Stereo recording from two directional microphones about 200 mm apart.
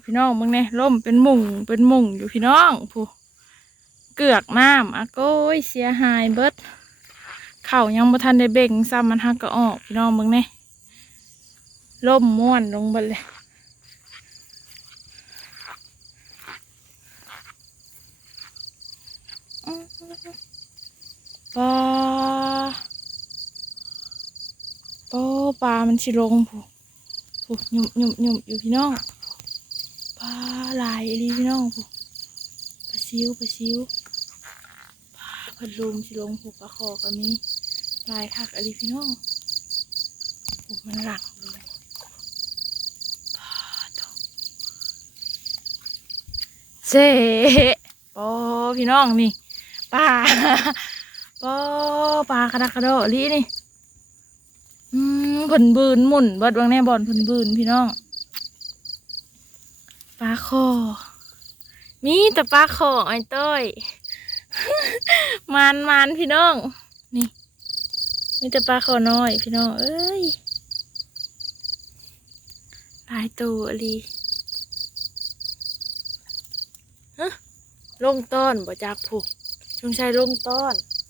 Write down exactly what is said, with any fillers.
พี่น้องมึงเนี่ยล่มเป็นมุงเป็นมุงอยู่พี่น้องผู้เกือกน้ำอะโก้ยเสียหายเบิดเข่ายังบ่ทันได้เบ่งซ้ำมันหักก็ออกพี่น้องมึงเนี่ยล่มม้วนลงไปเลยปลาโอ้ปลามันชิลงผู้ผู้หยุ่มหยุ่มหยุ่มอยู่พี่น้องปลาลายดีพี่น้องผู้ปลาซิวปลาซิวปลาพัดลมชิลงผู้ปลาคอก็มีลายคักอะไรพี่น้องผู้มันหลังเลยปลาตกเจ๊โอ้พี่น้องนี่ปลาปอปลากระดักกระโดดลีนี่อืมผลบืนหมุนเบิดวางแน่บอลผลบืนพี่น้องปลาคอมีแต่ปลาคอไอ้ต้อยมันมันพี่น้องนี่มีแต่ปลาคอน้อยพี่น้องเอ้ยลายตัวลีฮะลงต้อนบ่จักผูกชงชัยลงต้อน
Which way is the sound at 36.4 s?
25° right (ahead or behind).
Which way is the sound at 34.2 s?
25° left (ahead or behind).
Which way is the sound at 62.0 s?
5° left (ahead or behind).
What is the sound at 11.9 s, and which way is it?
Speech, 10° right (ahead or behind).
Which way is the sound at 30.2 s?
5° right (ahead or behind).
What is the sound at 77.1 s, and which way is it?
Speech, 5° left (ahead or behind).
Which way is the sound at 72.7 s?
5° left (ahead or behind).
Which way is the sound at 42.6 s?
25° left (ahead or behind).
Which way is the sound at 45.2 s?
40° left (ahead or behind).